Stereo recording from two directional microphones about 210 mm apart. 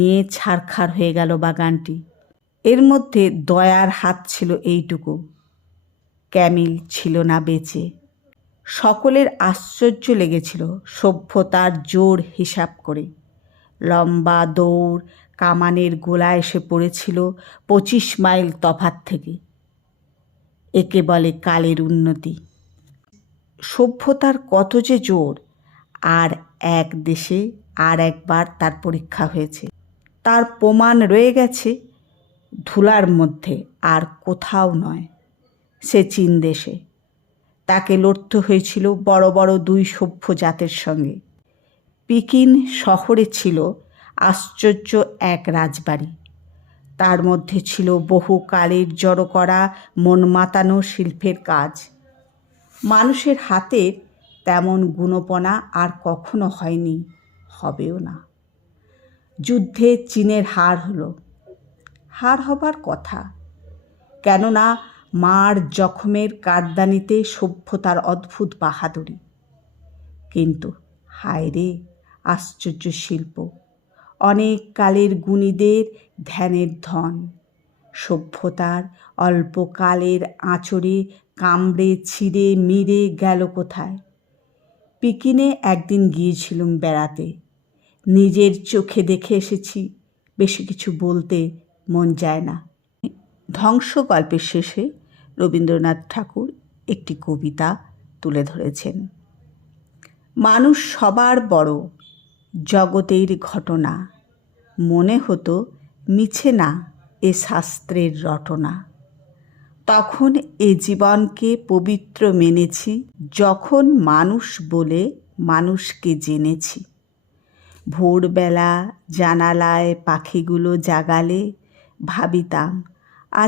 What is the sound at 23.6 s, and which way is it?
Speech, 40° left (ahead or behind).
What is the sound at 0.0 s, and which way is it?
Speech, 35° left (ahead or behind).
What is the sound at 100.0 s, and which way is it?
Speech, 35° left (ahead or behind).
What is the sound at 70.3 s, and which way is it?
Speech, 30° left (ahead or behind).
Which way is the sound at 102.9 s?
35° left (ahead or behind).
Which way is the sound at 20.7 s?
35° left (ahead or behind).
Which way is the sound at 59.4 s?
30° left (ahead or behind).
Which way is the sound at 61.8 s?
30° left (ahead or behind).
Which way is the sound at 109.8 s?
40° left (ahead or behind).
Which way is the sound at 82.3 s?
30° left (ahead or behind).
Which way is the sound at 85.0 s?
30° left (ahead or behind).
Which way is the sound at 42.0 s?
35° left (ahead or behind).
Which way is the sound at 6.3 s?
35° left (ahead or behind).